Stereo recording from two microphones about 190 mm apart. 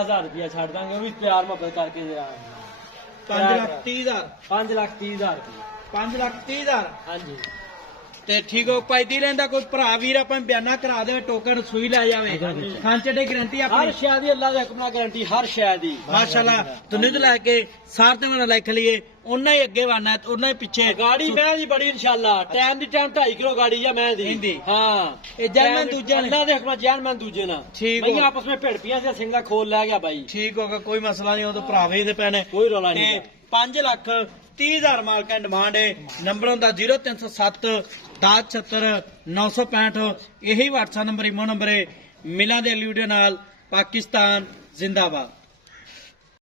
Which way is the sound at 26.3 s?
30° left (ahead or behind).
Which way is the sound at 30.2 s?
50° left (ahead or behind).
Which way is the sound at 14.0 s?
25° left (ahead or behind).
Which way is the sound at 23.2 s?
35° left (ahead or behind).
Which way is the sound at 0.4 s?
35° left (ahead or behind).